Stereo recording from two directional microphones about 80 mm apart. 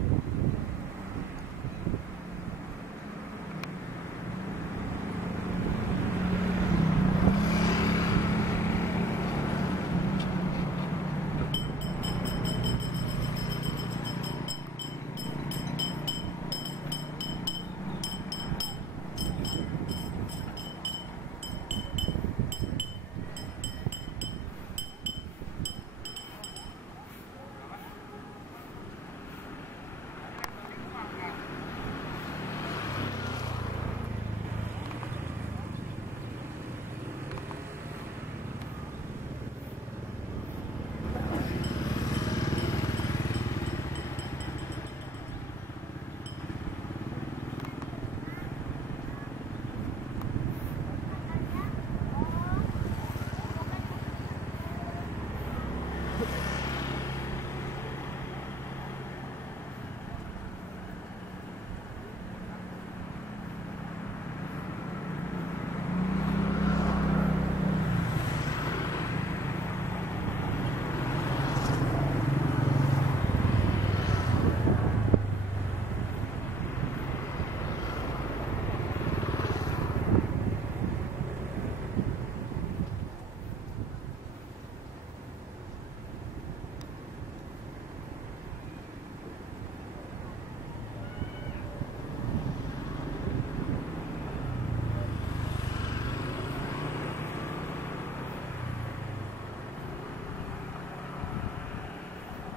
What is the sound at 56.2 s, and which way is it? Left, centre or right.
Vehicle, left.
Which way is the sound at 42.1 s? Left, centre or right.
Left.